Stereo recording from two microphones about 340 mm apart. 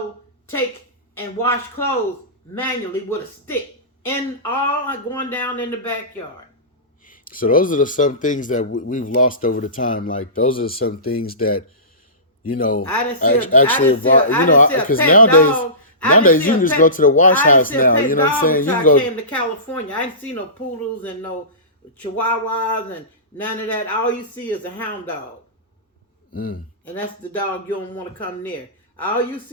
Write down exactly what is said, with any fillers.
take and wash clothes manually with a stick, and all going down in the backyard. So those are the, some things that we've lost over the time. Like those are some things that, you know, actually, actually evolved. You know, because nowadays, dog. nowadays you can just go to the wash house now. You know what I'm saying? You can go. I came to California. I didn't see no poodles and no chihuahuas and none of that. All you see is a hound dog, mm. and that's the dog you don't want to come near. All you see.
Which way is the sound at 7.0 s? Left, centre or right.
Left.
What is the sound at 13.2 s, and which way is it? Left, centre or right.
Speech, left.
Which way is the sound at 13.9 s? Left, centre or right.
Left.